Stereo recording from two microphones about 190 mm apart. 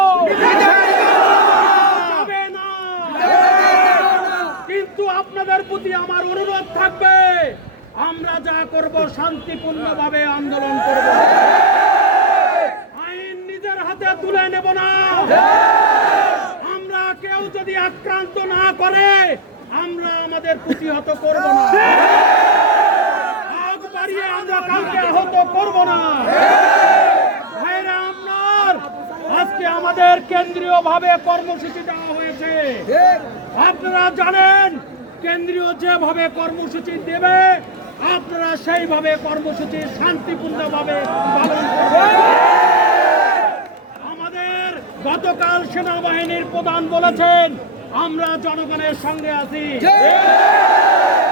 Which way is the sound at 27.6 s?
55° left (ahead or behind).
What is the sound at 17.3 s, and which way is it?
Speech, 50° left (ahead or behind).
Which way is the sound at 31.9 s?
55° left (ahead or behind).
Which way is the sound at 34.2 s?
50° left (ahead or behind).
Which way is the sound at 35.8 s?
50° left (ahead or behind).